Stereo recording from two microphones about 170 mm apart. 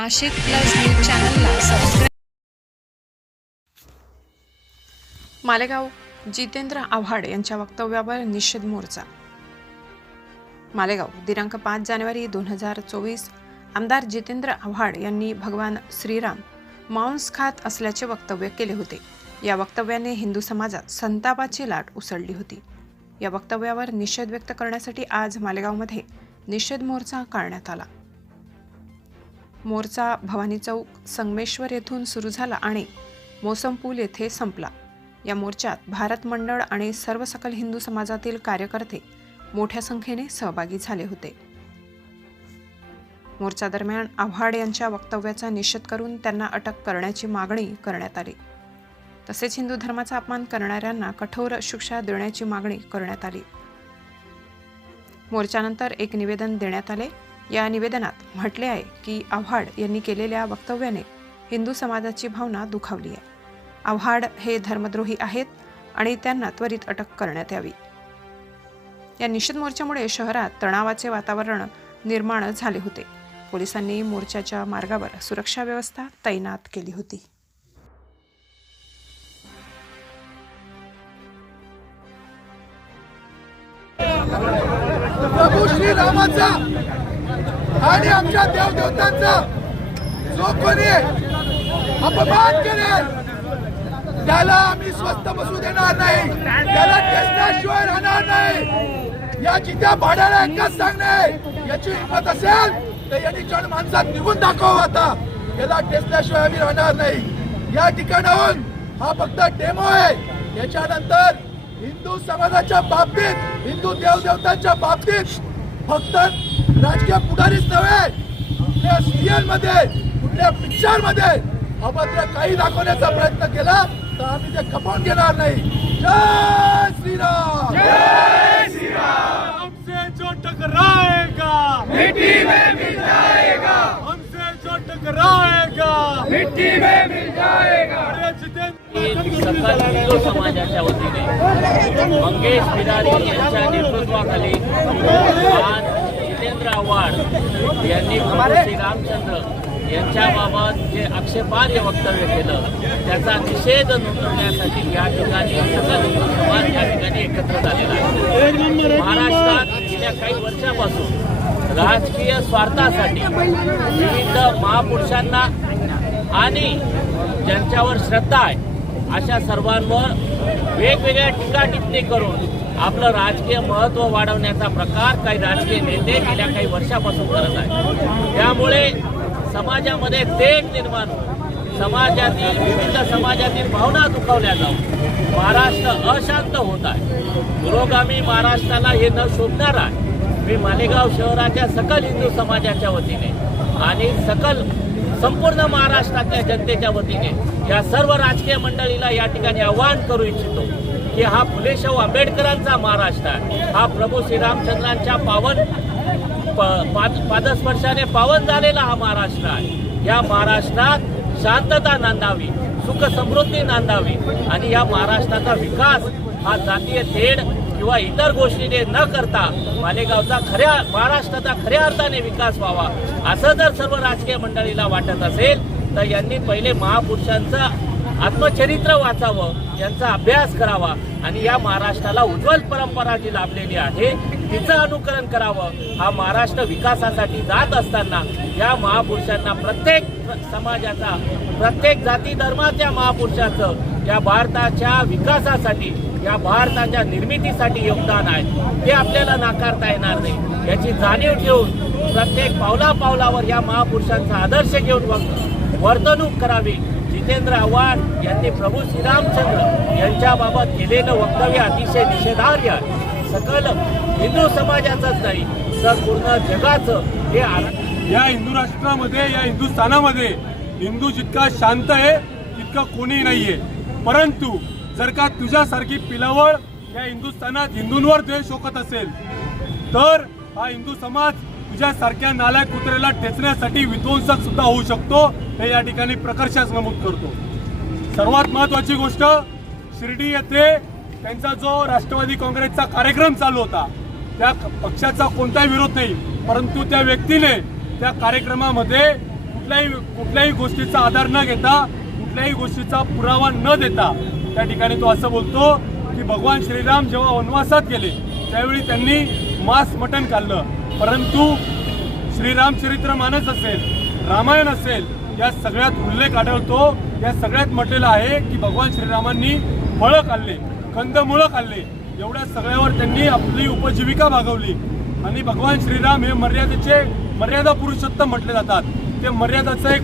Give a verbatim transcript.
Nashik plus news चॅनलला subscribe. Malegaon Jitendra Awhad यांच्या वक्तव्यावर निषेध मोर्चा. मालेगाव दिनांक पाच जानेवारी दोन हजार चोवीस आमदार जितेंद्र आव्हाड यांनी भगवान श्रीराम मांस खात असल्याचे वक्तव्य केले होते. या वक्तव्याने हिंदू समाजात संतापाची लाट उसळली होती. या वक्तव्यावर निषेध व्यक्त करण्यासाठी आज मालेगावमध्ये निषेध मोर्चा काढण्यात आला. मोर्चा भवानी चौक संगमेश्वर येथून सुरू झाला आणि मोसम पूल येथे संपला. या मोर्चात भारत मंडळ आणि सर्व सकल हिंदू समाजातील कार्यकर्ते मोठ्या संख्येने सहभागी झाले होते. मोर्चा दरम्यान आव्हाड यांच्या वक्तव्याचा निषेध करून त्यांना अटक करण्याची मागणी करण्यात आली. तसेच हिंदू धर्माचा अपमान करणाऱ्यांना कठोर शिक्षा देण्याची मागणी करण्यात आली. मोर्चानंतर एक निवेदन देण्यात आले. या निवेदनात म्हटले आहे की आव्हाड यांनी केलेल्या वक्तव्याने हिंदू समाजाची भावना दुखावली आहे. आव्हाड हे धर्मद्रोही आहेत आणि त्यांना त्वरित अटक करण्यात यावी. या निषेध मोर्चामुळे शहरात तणावाचे वातावरण निर्माण झाले होते. पोलिसांनी मोर्चाच्या मार्गावर सुरक्षा व्यवस्था तैनात केली होती. प्रभू श्रीरामाचा आणि आमच्या देवदेवतांचा जो कोणी अपमान करेल त्याला आम्ही स्वस्त बसू देणार नाही. त्याला टेस्टाशिवाय राहणार नाही. या जित्या भाड्याला एकच सांगणे, याची हिंमत असेल तर यांनी जण माणसात निघून दाखव. आता याला टेस्टाशिवाय आम्ही राहणार नाही. या ठिकाणाहून हा फक्त डेमो आहे. याच्यानंतर हिंदू समाजाच्या बाबतीत, हिंदू देवदेवतांच्या बाबतीत फक्त राजकीय पुढारीच नव्हे, कुठल्या सिरियल मध्ये, कुठल्या पिक्चर मध्ये अभद्र काही दाखवण्याचा प्रयत्न केला तर आम्ही ते खपवून घेणार नाही. जय श्रीराम, जय श्रीराम. हमसे जो टकराएगा मिट्टी में मिल जाएगा. हमसे जो टकराएगा मिट्टी में मिल जाएगा. हिंदू समाजाच्या वतीने मंगेश बिरारी यांच्या नेतृत्वाखाली जितेंद्र आव्हाड यांनी श्री रामचंद्र यांच्याबाबत जे आक्षेपार्ह वक्तव्य केलं त्याचा निषेध नोंदवण्यासाठी या ठिकाणी सकल हिंदू समाज या ठिकाणी एकत्र झालेला आहे. महाराष्ट्रात गेल्या काही वर्षापासून राजकीय स्वार्थासाठी विविध महापुरुषांना आणि ज्यांच्यावर श्रद्धा आहे अशा सर्वांवर वेगवेगळ्या टीका टिप्पणी करून आपलं राजकीय महत्त्व वाढवण्याचा प्रकार काही राजकीय नेते गेल्या काही वर्षापासून करत आहेत. त्यामुळे समाजामध्ये तेढ निर्माण समाजातील विविध समाजातील भावना दुखावल्या जाऊन महाराष्ट्र अशांत होत आहे. पुरोगामी महाराष्ट्राला हे न शोभणार आहे. मी मालेगाव शहराच्या सकल हिंदू समाजाच्या वतीने आणि सकल संपूर्ण महाराष्ट्रातल्या जनतेच्या वतीने या सर्व राजकीय मंडळीला या ठिकाणी आवाहन करू इच्छितो की हा फुले शाहू आंबेडकरांचा महाराष्ट्र आहे. हा प्रभू श्रीरामचंद्रांच्या पावन पादस्पर्शाने पावन झालेला हा महाराष्ट्र आहे. या महाराष्ट्रात शांतता नांदावी, सुख समृद्धी नांदावी आणि या महाराष्ट्राचा विकास हा जातीय तेढ किंवा इतर गोष्टीने न करता मालेगावचा खऱ्या महाराष्ट्राचा खऱ्या अर्थाने विकास व्हावा असं जर सर्व राजकीय मंडळीला वाटत असेल तर यांनी पहिले महापुरुषांचं आत्मचरित्र वाचावं, यांचा अभ्यास करावा आणि या महाराष्ट्राला उज्ज्वल परंपरा जी लाभलेली आहे तिचं अनुकरण करावं. हा महाराष्ट्र विकासासाठी जात असताना या महापुरुषांना प्रत्येक समाजाचा, प्रत्येक जाती धर्माच्या महापुरुषाचं या भारताच्या विकासासाठी, या भारताच्या निर्मितीसाठी योगदान आहे ते आपल्याला नाकारता येणार नाही. याची जाणीव ठेवून प्रत्येक पावला पावलावर या महापुरुषांचा आदर्श घेऊन वर्तणूक करावी. जितेंद्र आव्हाड यांनी प्रभू श्रीरामचंद्र यांच्याबाबत केलेलं वक्तव्य अतिशय निषेधार्ह आहे. सकल हिंदू समाजाचंच नाही तर पूर्ण जगाचं हे या हिंदू राष्ट्रामध्ये, या हिंदुस्थानामध्ये हिंदू जितका शांत आहे तितका कोणी नाहीये. परंतु जर का तुझ्यासारखी पिलावळ या हिंदुस्थानात हिंदूंवर द्वेष शोकत असेल तर हा हिंदू समाज तुझ्यासारख्या नालायक कुत्र्याला ठेचण्यासाठी विध्वंसक सुद्धा होऊ शकतो हे या ठिकाणी प्रकर्षास नमूद करतो. सर्वात महत्वाची गोष्ट, शिर्डी येथे त्यांचा जो राष्ट्रवादी काँग्रेसचा कार्यक्रम चालू होता त्या पक्षाचा कोणताही विरोध नाही, परंतु त्या व्यक्तीने त्या कार्यक्रमामध्ये कुठल्याही कुठल्याही गोष्टीचा आधार न घेता, कुठल्याही गोष्टीचा पुरावा न देता त्या ठिकाणी तो असं बोलतो की भगवान श्रीराम जेव्हा वनवासात गेले त्यावेळी त्यांनी मांस मटण खाल्लं, परंतु श्रीरामचरित्र मानस असेल, रामायण असेल, या सगळ्यात उल्लेख आढळतो, या सगळ्यात म्हटलेलं आहे की भगवान श्रीरामांनी फळं खाल्ले, कंदमुळं खाल्ले, एवढ्या सगळ्यावर त्यांनी आपली उपजीविका भागवली. आणि भगवान श्रीराम हे मर्यादेचे मर्यादा पुरुषोत्तम म्हटले जातात. ते मर्यादाचं एक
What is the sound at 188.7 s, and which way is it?
Speech, 5° left (ahead or behind).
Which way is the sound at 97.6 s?
5° left (ahead or behind).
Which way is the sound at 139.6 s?
5° left (ahead or behind).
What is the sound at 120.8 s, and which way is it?
A man's voice, 5° left (ahead or behind).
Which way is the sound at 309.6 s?
10° left (ahead or behind).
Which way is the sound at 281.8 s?
15° left (ahead or behind).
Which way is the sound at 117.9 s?
5° left (ahead or behind).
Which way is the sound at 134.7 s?
5° right (ahead or behind).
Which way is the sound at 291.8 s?
10° left (ahead or behind).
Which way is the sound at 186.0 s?
5° left (ahead or behind).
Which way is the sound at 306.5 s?
10° left (ahead or behind).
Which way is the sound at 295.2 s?
15° left (ahead or behind).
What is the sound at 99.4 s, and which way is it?
Speech, 5° left (ahead or behind).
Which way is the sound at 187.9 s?
5° left (ahead or behind).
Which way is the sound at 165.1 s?
5° left (ahead or behind).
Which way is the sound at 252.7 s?
10° left (ahead or behind).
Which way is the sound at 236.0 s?
10° left (ahead or behind).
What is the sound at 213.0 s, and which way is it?
Speech, 5° left (ahead or behind).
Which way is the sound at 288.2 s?
15° left (ahead or behind).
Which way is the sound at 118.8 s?
5° left (ahead or behind).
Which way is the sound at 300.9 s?
15° left (ahead or behind).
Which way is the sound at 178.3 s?
5° left (ahead or behind).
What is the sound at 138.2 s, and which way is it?
Vehicle, 5° right (ahead or behind).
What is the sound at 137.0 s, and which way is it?
Chant, 70° left (ahead or behind).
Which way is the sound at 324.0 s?
15° left (ahead or behind).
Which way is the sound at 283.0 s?
15° left (ahead or behind).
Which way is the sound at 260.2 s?
10° left (ahead or behind).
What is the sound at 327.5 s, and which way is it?
Speech, 15° left (ahead or behind).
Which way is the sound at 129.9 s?
5° right (ahead or behind).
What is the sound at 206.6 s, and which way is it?
Speech, 5° left (ahead or behind).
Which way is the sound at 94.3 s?
10° left (ahead or behind).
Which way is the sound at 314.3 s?
10° left (ahead or behind).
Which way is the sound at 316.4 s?
10° left (ahead or behind).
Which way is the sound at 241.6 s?
10° left (ahead or behind).